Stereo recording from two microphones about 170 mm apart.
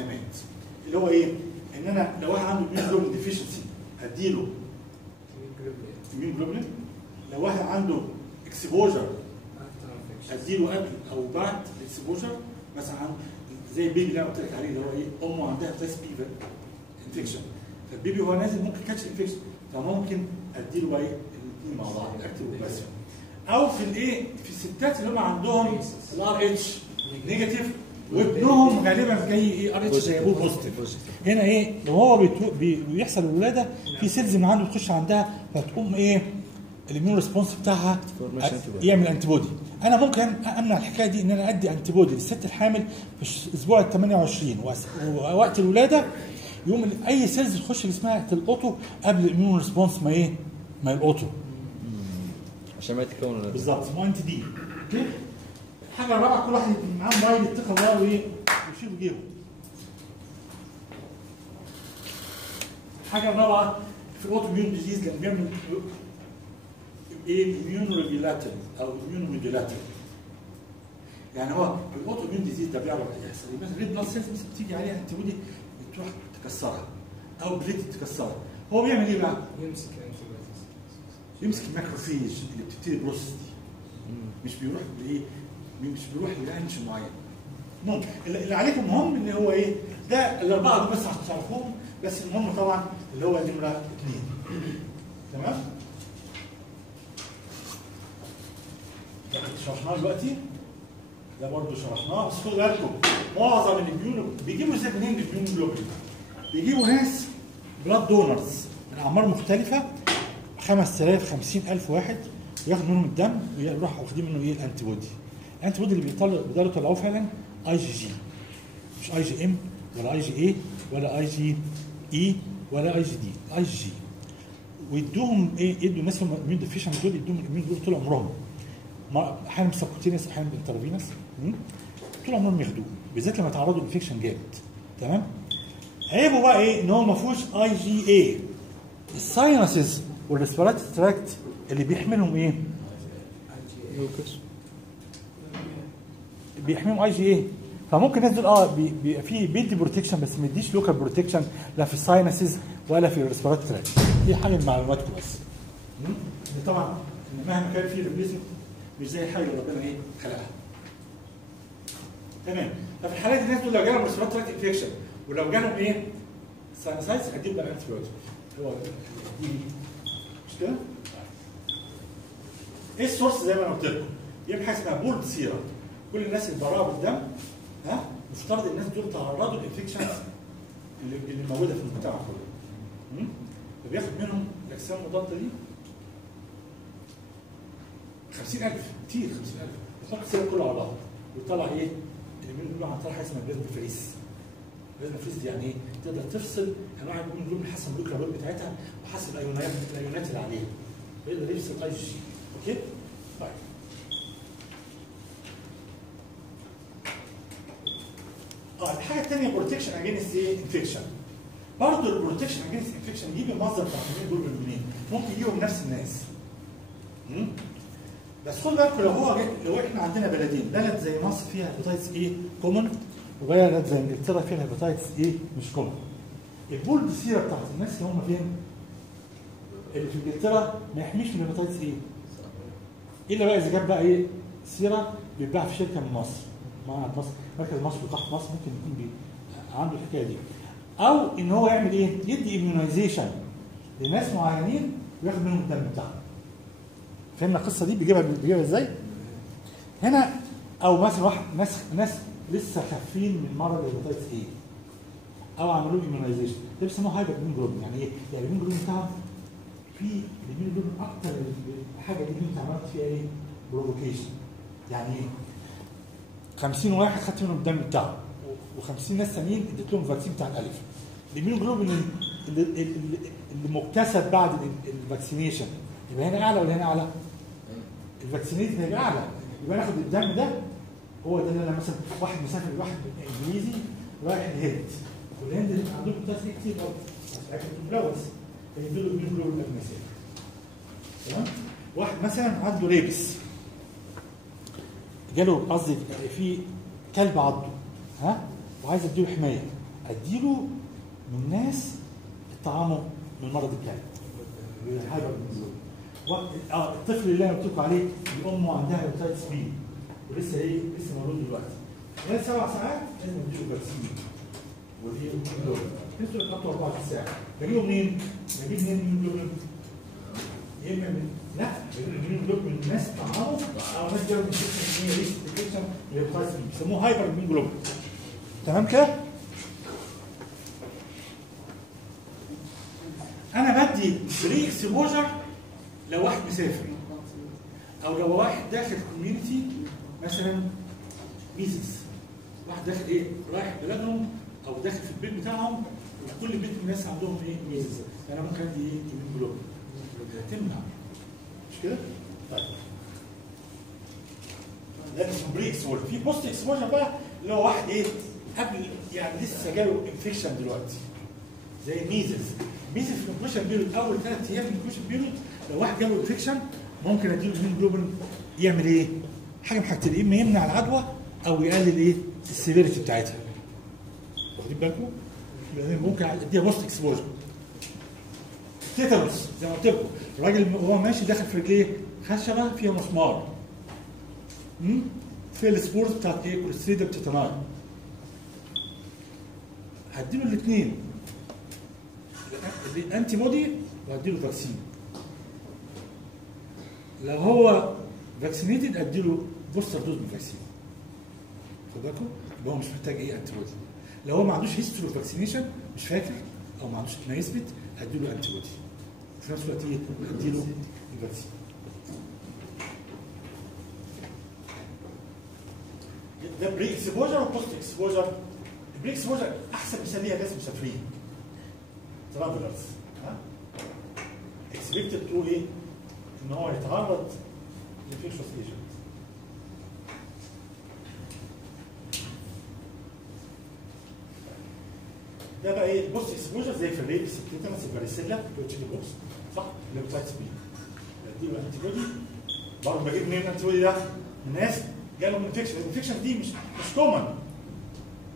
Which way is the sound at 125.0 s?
45° right (ahead or behind).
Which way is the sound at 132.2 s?
55° right (ahead or behind).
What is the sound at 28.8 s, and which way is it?
A man's voice, 65° right (ahead or behind).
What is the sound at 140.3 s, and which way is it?
Speech, 10° right (ahead or behind).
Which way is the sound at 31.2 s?
50° right (ahead or behind).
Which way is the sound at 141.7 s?
5° right (ahead or behind).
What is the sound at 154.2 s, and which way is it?
Speech, 30° right (ahead or behind).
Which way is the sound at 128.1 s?
40° right (ahead or behind).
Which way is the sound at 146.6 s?
10° right (ahead or behind).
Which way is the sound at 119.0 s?
50° right (ahead or behind).